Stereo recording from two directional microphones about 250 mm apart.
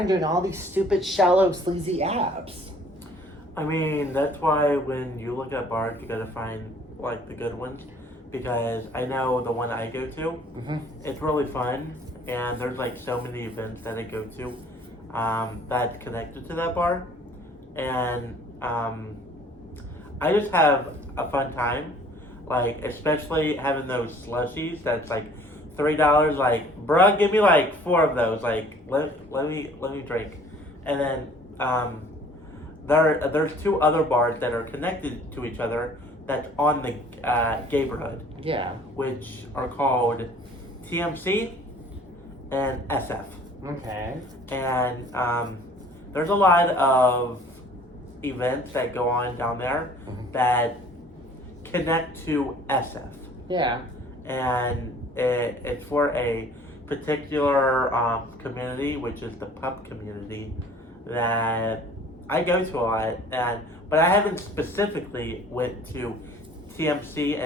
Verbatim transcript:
doing all these stupid, shallow, sleazy abs. I mean, that's why when you look at bars, you gotta find, like, the good ones. Because I know the one I go to, mm-hmm. it's really fun. And there's, like, so many events that I go to um, that's connected to that bar. And um, I just have a fun time. Like, especially having those slushies that's, like, three dollars. Like, bruh, give me, like, four of those. Like, let, let me let me drink. And then um, there there's two other bars that are connected to each other that's on the uh, neighborhood. Yeah. Which are called T M C and S F. Okay. And um, there's a lot of events that go on down there mm-hmm. that connect to S F. Yeah. And it, it's for a particular um, community, which is the pub community that I go to a lot. And but I haven't specifically went to T M C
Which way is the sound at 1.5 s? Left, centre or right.
Centre.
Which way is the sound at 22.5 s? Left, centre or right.
Centre.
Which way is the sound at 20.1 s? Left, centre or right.
Centre.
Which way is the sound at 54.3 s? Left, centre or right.
Centre.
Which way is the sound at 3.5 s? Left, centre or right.
Centre.